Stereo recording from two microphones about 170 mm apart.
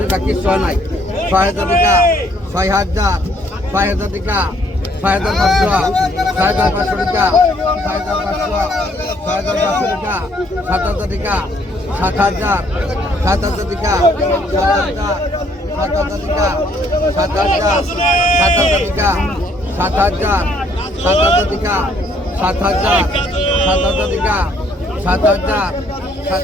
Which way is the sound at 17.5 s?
50° left (ahead or behind).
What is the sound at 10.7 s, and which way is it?
Speech, 10° right (ahead or behind).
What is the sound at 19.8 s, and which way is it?
Speech, 10° right (ahead or behind).